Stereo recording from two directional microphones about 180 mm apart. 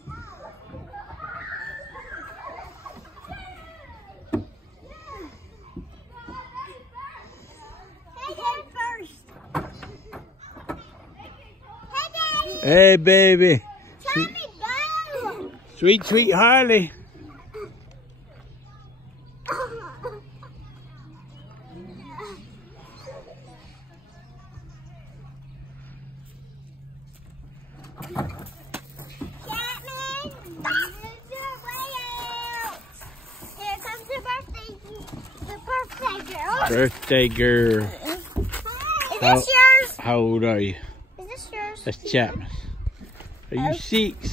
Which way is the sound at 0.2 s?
15° left (ahead or behind).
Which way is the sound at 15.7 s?
35° left (ahead or behind).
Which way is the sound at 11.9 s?
15° left (ahead or behind).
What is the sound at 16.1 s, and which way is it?
Speech, 20° left (ahead or behind).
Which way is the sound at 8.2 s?
5° left (ahead or behind).